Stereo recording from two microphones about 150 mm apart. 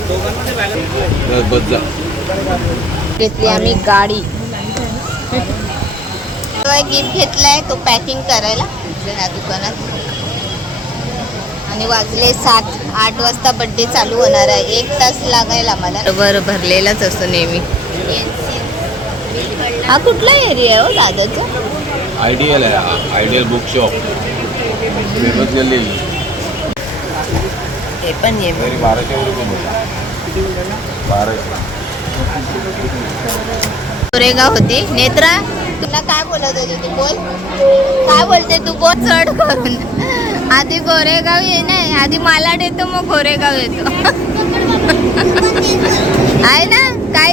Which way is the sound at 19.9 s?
35° right (ahead or behind).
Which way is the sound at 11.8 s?
15° right (ahead or behind).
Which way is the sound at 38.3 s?
10° right (ahead or behind).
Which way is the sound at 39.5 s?
20° right (ahead or behind).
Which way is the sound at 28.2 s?
55° left (ahead or behind).